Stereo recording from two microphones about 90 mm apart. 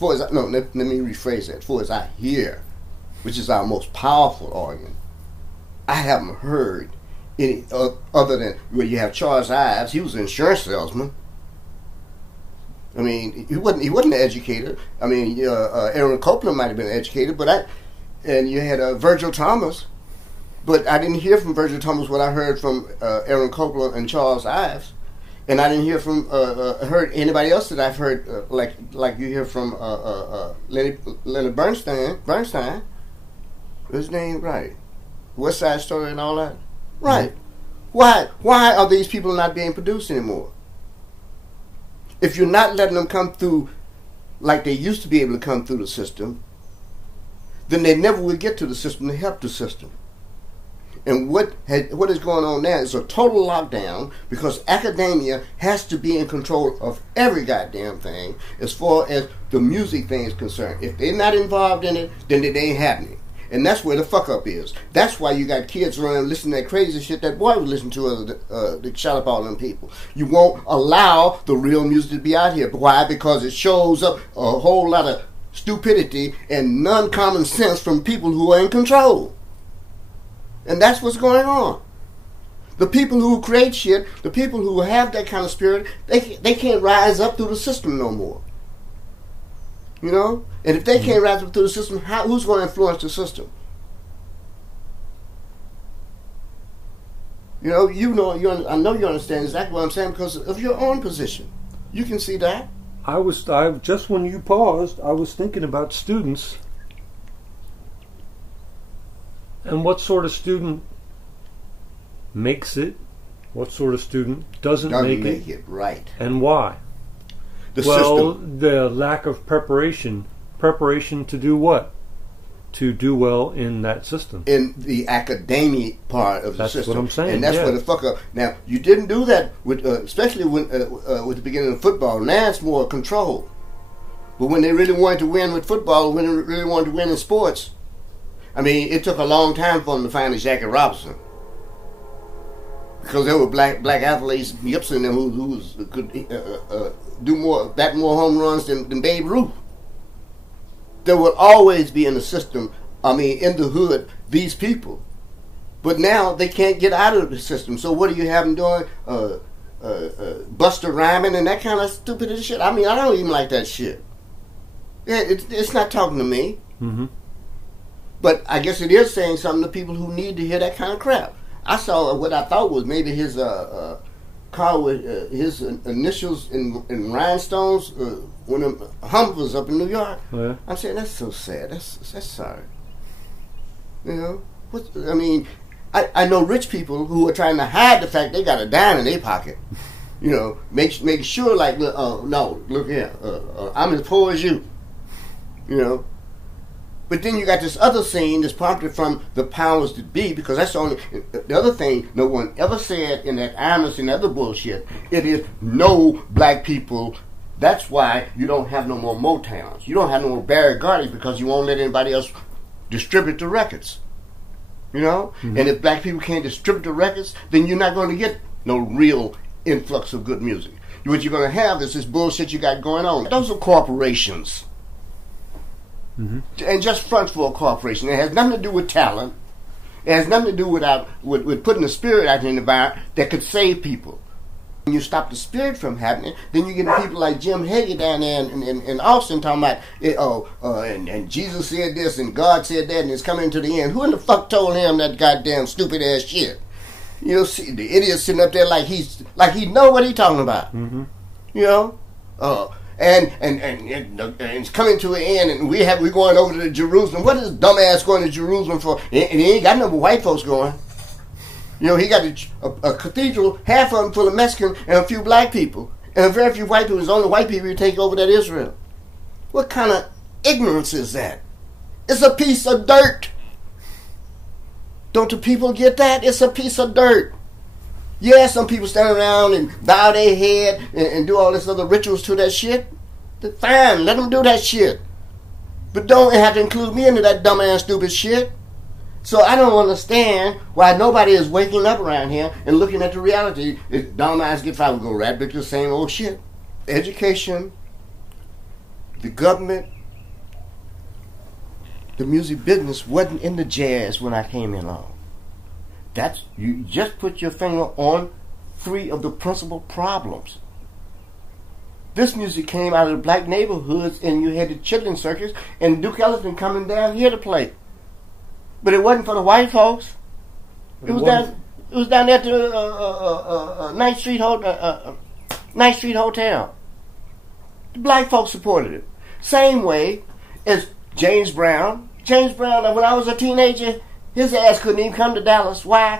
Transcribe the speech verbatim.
For as I, no, let, let me rephrase that. For as I hear, which is our most powerful organ, I haven't heard any uh, other than where you have Charles Ives. He was an insurance salesman. I mean, he wasn't he wasn't an educator. I mean, uh, uh, Aaron Copland might have been educated, but I and you had uh, Virgil Thomas, but I didn't hear from Virgil Thomas what I heard from uh, Aaron Copland and Charles Ives, and I didn't hear from uh, uh, heard anybody else that I've heard uh, like like you hear from uh, uh, uh, Lenny, Leonard Bernstein. Bernstein, his name right. West Side Story and all that? Right. Mm-hmm. Why why are these people not being produced anymore? If you're not letting them come through like they used to be able to come through the system, then they never will get to the system to help the system. And what had, what is going on now is a total lockdown, because academia has to be in control of every goddamn thing as far as the music thing is concerned. If they're not involved in it, then it ain't happening. And that's where the fuck up is. That's why you got kids running listening to that crazy shit that boy was listening to, uh, uh, that shot up all them people. You won't allow the real music to be out here. Why? Because it shows up a whole lot of stupidity and non-common sense from people who are in control. And that's what's going on. The people who create shit, the people who have that kind of spirit, they, they can't rise up through the system no more. You know? And if they can't rise up through the system, how, who's going to influence the system? You know, you know, you I know you understand exactly what I'm saying because of your own position. You can see that. I was, I just when you paused, I was thinking about students and what sort of student makes it, what sort of student doesn't, doesn't make, make it, it, right, and why. The well, system. The lack of preparation. Preparation to do what? To do well in that system. In the academic part of that's the system. That's what I'm saying. And that's yeah. where the fuck up. Now, you didn't do that, with, uh, especially when, uh, uh, with the beginning of football. Now it's more control. But when they really wanted to win with football, when they really wanted to win in sports, I mean, it took a long time for them to find a Jackie Robinson. Because there were black black athletes, yips in them, who, who was, could uh, uh, do more, bat more home runs than, than Babe Ruth. There will always be in the system, I mean, in the hood, these people. But now they can't get out of the system. So what do you have them doing? Uh, uh, uh, Buster Rhyming and that kind of stupid shit. I mean, I don't even like that shit. Yeah, it, it's not talking to me. Mm-hmm. But I guess it is saying something to people who need to hear that kind of crap. I saw what I thought was maybe his uh, uh, car with uh, his initials in, in rhinestones, uh, one of them Humvers up in New York. Oh, yeah? I'm saying, that's so sad. That's that's sorry. You know? What, I mean, I, I know rich people who are trying to hide the fact they got a dime in their pocket. You know, make make sure, like, uh, no, look here, uh, uh, I'm as poor as you. You know? But then you got this other scene that's prompted from the powers that be, because that's the only, the other thing no one ever said in that Amos and other bullshit, it is no black people. That's why you don't have no more Motowns. You don't have no more Barry Gordy, because you won't let anybody else distribute the records. You know? Mm-hmm. And if black people can't distribute the records, then you're not going to get no real influx of good music. What you're going to have is this bullshit you got going on. Those are corporations. Mm-hmm. And just front for a corporation. It has nothing to do with talent. It has nothing to do with, our, with, with putting a spirit out in the environment that could save people. When you stop the spirit from happening, then you get people like Jim Hagee down there in, in, in Austin talking about, oh, uh, and, and Jesus said this and God said that and it's coming to the end. Who in the fuck told him that goddamn stupid ass shit? You know, see the idiot sitting up there like he's like he know what he's talking about. Mm-hmm. You know, uh, and and and, and, uh, and it's coming to an end, and we have we going over to Jerusalem. What is dumbass going to Jerusalem for? And he ain't got no white folks going. You know, he got a, a, a cathedral, half of them full of Mexican and a few black people, and a very few white people. It's only white people who take over that Israel. What kind of ignorance is that? It's a piece of dirt. Don't the people get that? It's a piece of dirt. Yeah, some people stand around and bow their head and, and do all this other rituals to that shit. Fine, let them do that shit. But don't have to include me into that dumbass stupid shit. So I don't understand why nobody is waking up around here and looking at the reality. If dumb eyes get fired, we go right back to the same old shit. Education, the government, the music business wasn't in the jazz when I came in along. That's, you just put your finger on three of the principal problems. This music came out of the black neighborhoods, and you had the chitlin circus and Duke Ellington coming down here to play. But it wasn't for the white folks. It was down. It was down there at the uh, uh, uh, uh, Ninth Street Ho- uh, uh, Ninth Street Hotel. The black folks supported it. Same way as James Brown. James Brown, when I was a teenager, his ass couldn't even come to Dallas. Why?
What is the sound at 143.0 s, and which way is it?
Speech, centre (ahead or behind).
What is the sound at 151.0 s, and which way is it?
Speech, centre (ahead or behind).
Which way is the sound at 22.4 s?
Centre (ahead or behind).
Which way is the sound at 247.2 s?
Centre (ahead or behind).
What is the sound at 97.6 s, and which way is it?
A man's voice, centre (ahead or behind).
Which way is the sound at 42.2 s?
Centre (ahead or behind).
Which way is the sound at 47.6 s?
Centre (ahead or behind).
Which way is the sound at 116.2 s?
40° right (ahead or behind).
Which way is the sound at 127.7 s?
Centre (ahead or behind).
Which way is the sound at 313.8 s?
20° right (ahead or behind).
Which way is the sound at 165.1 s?
Centre (ahead or behind).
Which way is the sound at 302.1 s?
Centre (ahead or behind).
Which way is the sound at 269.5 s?
Centre (ahead or behind).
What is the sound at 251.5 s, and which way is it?
A man's voice, centre (ahead or behind).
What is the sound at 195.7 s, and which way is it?
Speech, centre (ahead or behind).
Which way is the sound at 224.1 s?
15° right (ahead or behind).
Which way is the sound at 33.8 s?
Centre (ahead or behind).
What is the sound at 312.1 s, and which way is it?
Speech, 20° right (ahead or behind).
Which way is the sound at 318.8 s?
20° right (ahead or behind).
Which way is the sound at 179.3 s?
Centre (ahead or behind).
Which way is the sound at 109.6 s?
30° right (ahead or behind).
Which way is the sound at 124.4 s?
Centre (ahead or behind).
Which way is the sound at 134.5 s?
Centre (ahead or behind).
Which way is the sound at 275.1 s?
Centre (ahead or behind).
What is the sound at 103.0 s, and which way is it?
Speech, 30° right (ahead or behind).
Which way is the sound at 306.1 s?
20° right (ahead or behind).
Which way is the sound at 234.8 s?
Centre (ahead or behind).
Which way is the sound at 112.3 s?
30° right (ahead or behind).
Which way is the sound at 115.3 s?
Centre (ahead or behind).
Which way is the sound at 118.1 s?
35° right (ahead or behind).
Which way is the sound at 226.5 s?
15° right (ahead or behind).